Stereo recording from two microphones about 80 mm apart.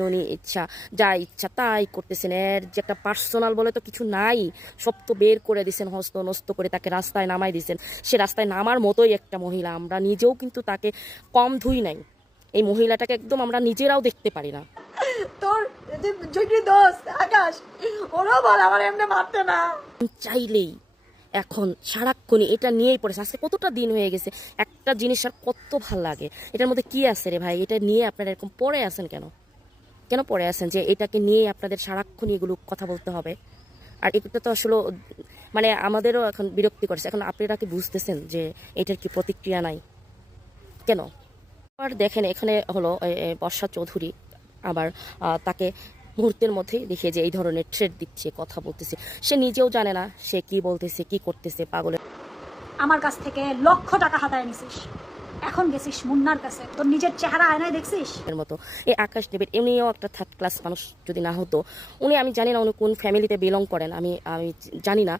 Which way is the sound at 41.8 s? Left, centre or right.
Right.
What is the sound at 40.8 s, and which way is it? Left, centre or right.
A woman's voice, right.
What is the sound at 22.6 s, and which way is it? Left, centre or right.
A woman's voice, right.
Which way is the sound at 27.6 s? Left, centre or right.
Right.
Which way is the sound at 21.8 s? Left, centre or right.
Right.